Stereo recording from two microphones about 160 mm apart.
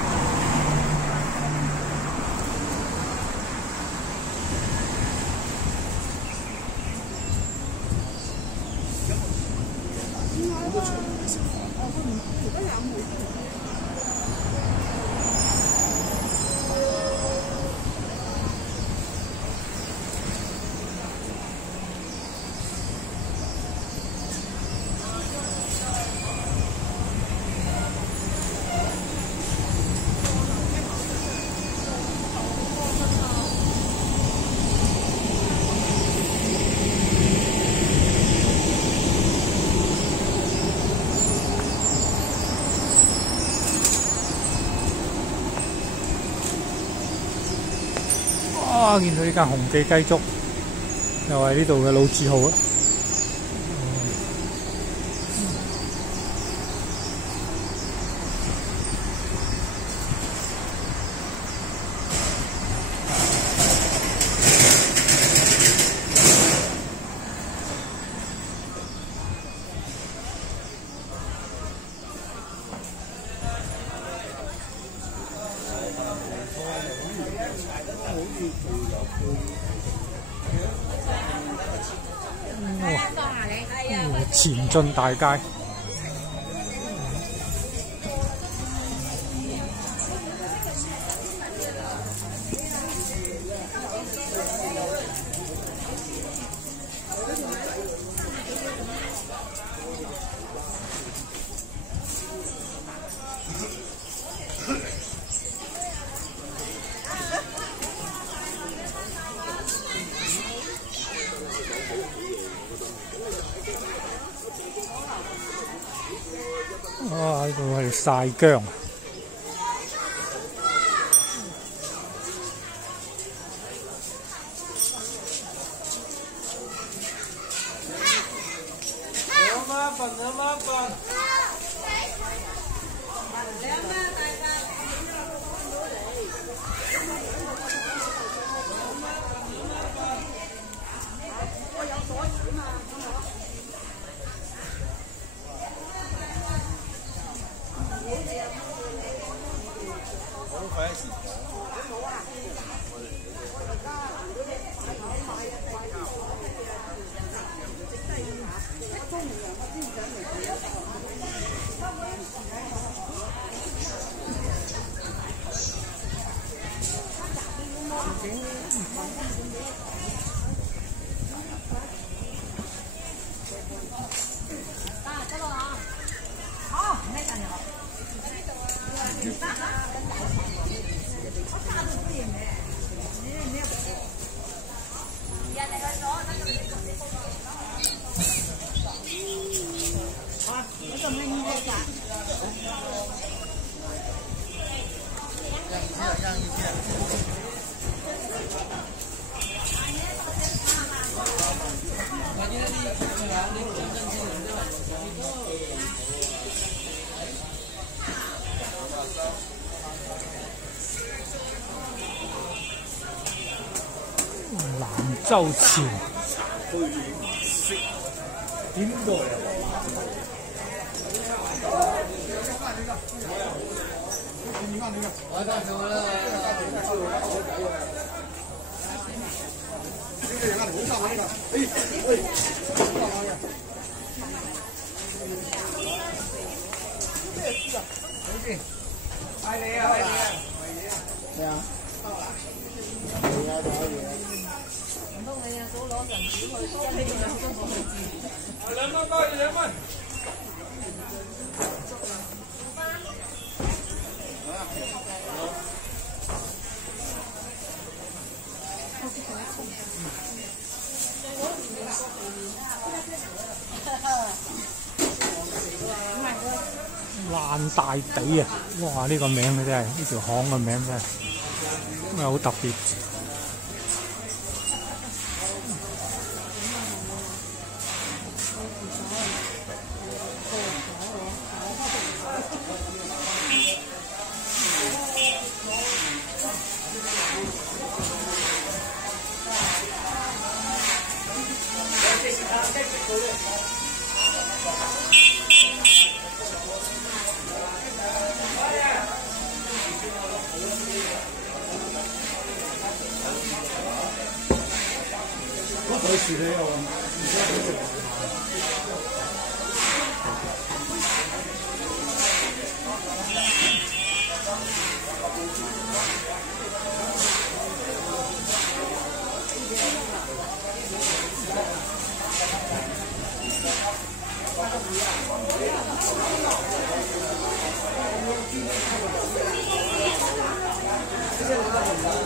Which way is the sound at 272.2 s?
Centre (ahead or behind).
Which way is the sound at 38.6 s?
45° left (ahead or behind).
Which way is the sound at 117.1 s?
Centre (ahead or behind).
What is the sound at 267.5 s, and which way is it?
Speech, 20° right (ahead or behind).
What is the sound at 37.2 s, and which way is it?
Vehicle, 60° left (ahead or behind).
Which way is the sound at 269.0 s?
5° right (ahead or behind).